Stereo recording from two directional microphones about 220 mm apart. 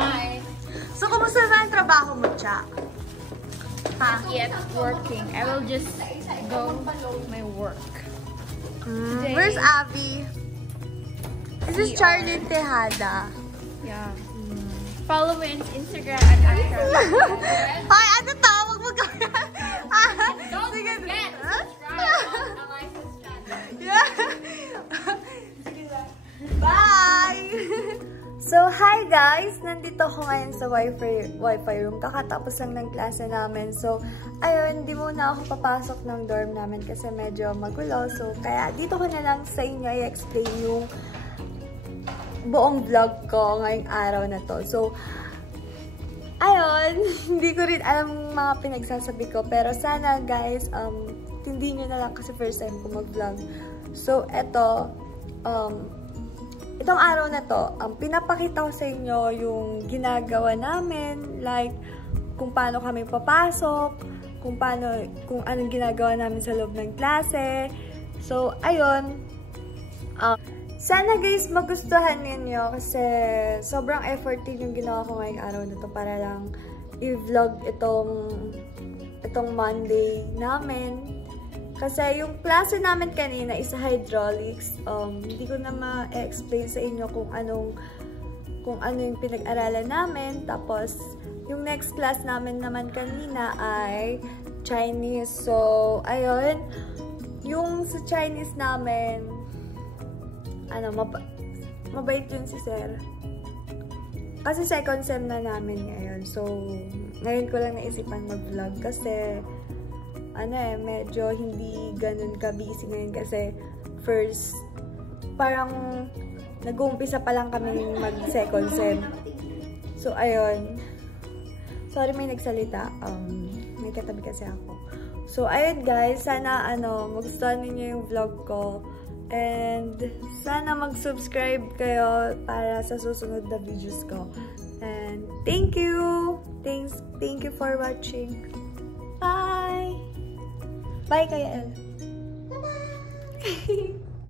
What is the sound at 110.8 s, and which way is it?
Speech, 15° left (ahead or behind).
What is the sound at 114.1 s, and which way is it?
Speech, 10° left (ahead or behind).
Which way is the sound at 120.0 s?
10° left (ahead or behind).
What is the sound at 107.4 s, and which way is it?
Speech, 5° left (ahead or behind).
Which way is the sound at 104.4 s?
10° left (ahead or behind).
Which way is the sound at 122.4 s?
10° left (ahead or behind).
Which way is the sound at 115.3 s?
5° left (ahead or behind).